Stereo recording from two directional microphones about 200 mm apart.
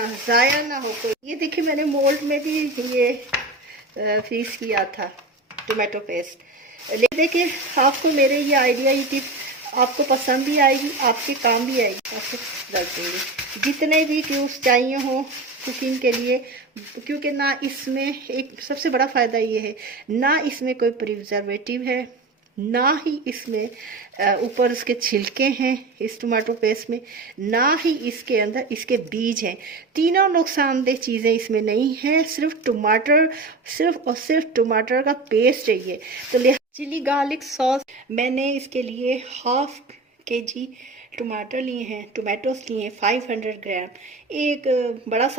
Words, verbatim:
ज़ाया ना हो कोई। ये देखिए मैंने मोल्ड में भी ये फ्रीज किया था टोमेटो पेस्ट। लेकिन देखिए आपको मेरे ये आइडिया ये टिप आपको पसंद भी आएगी, आपके काम भी आएगी। आपको रख देंगे जितने भी क्यूब्स चाहिए हों कुकिंग के लिए, क्योंकि ना इसमें एक सबसे बड़ा फ़ायदा ये है ना इसमें कोई प्रिजर्वेटिव है, ना ही इसमें ऊपर उसके छिलके हैं इस टमाटो पेस्ट में, ना ही इसके अंदर इसके बीज हैं। तीनों नुकसानदेह चीज़ें इसमें नहीं हैं, सिर्फ टमाटर सिर्फ और सिर्फ टमाटर का पेस्ट है ये। तो लिहाजा चिली गार्लिक सॉस मैंने इसके लिए हाफ के जी टमाटर लिए हैं, टोमेटोस लिए हैं फाइव हंड्रेड ग्राम, एक बड़ा सा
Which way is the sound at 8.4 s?
50° right (ahead or behind).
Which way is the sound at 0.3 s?
50° right (ahead or behind).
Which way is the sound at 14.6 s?
45° right (ahead or behind).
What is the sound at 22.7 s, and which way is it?
A woman's voice, 50° right (ahead or behind).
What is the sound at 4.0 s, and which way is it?
Speech, 50° right (ahead or behind).